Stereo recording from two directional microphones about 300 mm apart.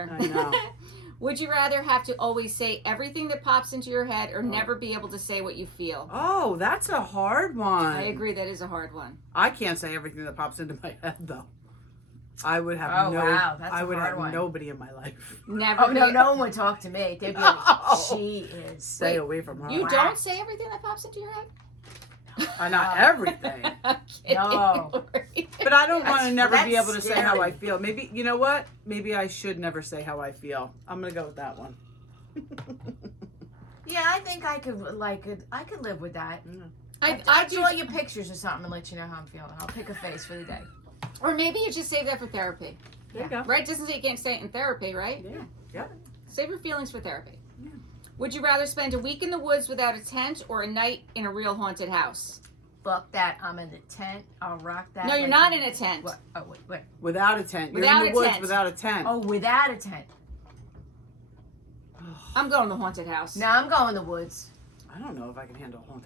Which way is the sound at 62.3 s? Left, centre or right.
Centre.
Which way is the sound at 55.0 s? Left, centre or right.
Centre.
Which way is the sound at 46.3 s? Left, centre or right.
Centre.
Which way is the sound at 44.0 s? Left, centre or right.
Centre.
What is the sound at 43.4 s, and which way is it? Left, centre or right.
Speech, centre.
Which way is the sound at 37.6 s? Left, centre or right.
Centre.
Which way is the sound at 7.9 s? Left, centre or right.
Centre.